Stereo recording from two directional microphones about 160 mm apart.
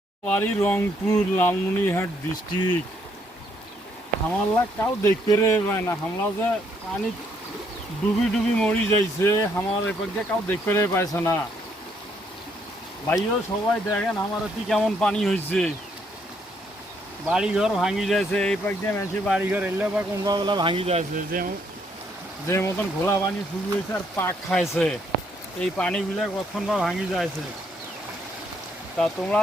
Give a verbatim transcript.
বাড়ি Rangpur Lalmonirhat district হামাল্লা cow দেখতে রে পায় না। হামলা যে পানি ডুবি ডুবি মরি যাইছে, আমার এপাকে কাউ দেখতে রে পাইছে না। ভাইও সবাই দেখেন আমার অতি কেমন পানি হয়েছে, বাড়িঘর ভাঙি যাচ্ছে। এই পাক দিয়ে মেসে বাড়িঘর এলে বা কোনবাবেলা ভাঙি যাচ্ছে, যে যে মতন ঘোলা পানি শুরু হয়েছে আর পাক খাইছে, এই পানিগুলো কখন বা ভাঙি যাচ্ছে। তা তোমরা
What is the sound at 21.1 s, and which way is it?
Speech, 60° right (ahead or behind).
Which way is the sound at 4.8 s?
20° left (ahead or behind).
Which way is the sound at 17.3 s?
5° right (ahead or behind).